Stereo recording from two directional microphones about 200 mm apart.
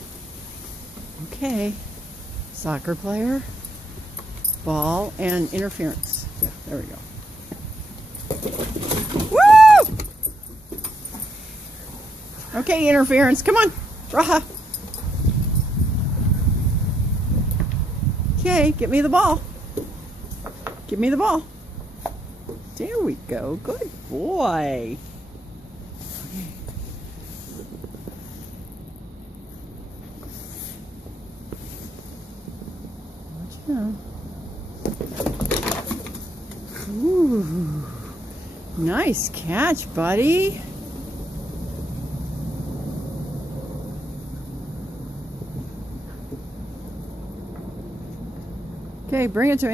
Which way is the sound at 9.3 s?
Centre (ahead or behind).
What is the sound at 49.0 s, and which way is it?
Speech, 10° right (ahead or behind).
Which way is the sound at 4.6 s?
5° right (ahead or behind).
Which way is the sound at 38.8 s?
10° right (ahead or behind).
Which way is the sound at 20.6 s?
5° right (ahead or behind).